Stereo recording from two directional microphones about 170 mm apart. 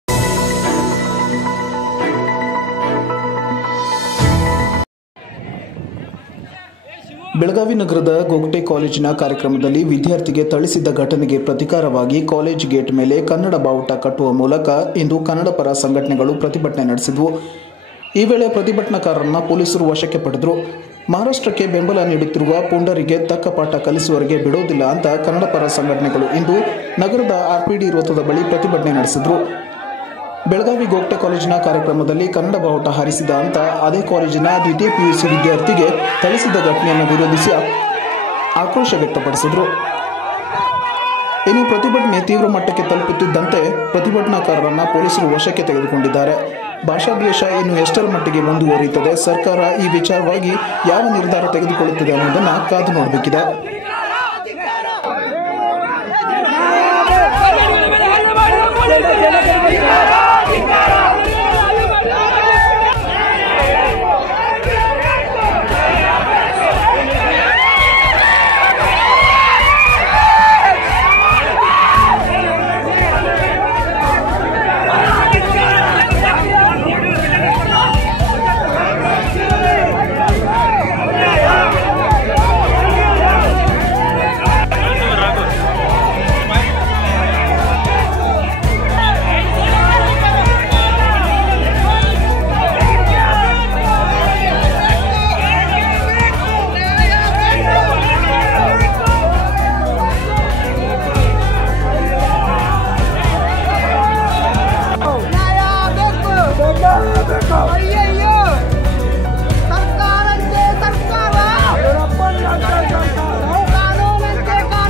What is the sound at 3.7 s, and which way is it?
Music, centre (ahead or behind).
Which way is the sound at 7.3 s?
30° left (ahead or behind).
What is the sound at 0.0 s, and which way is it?
Music, centre (ahead or behind).